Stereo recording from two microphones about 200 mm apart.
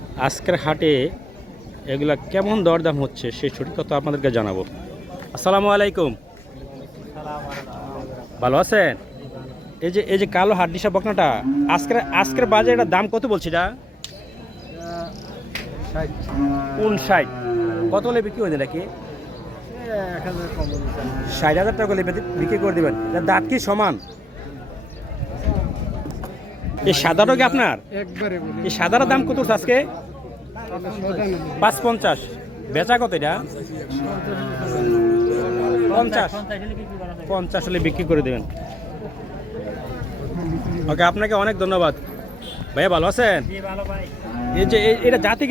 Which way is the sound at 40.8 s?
Centre (ahead or behind).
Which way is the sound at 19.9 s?
Centre (ahead or behind).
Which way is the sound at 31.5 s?
10° left (ahead or behind).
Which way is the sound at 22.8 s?
15° right (ahead or behind).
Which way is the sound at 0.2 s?
5° right (ahead or behind).